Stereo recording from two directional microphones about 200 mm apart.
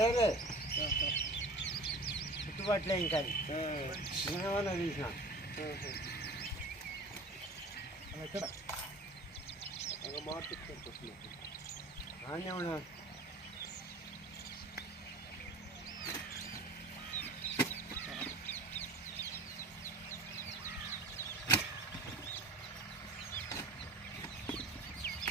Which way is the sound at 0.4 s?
40° left (ahead or behind).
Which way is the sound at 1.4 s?
65° left (ahead or behind).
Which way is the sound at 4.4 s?
15° left (ahead or behind).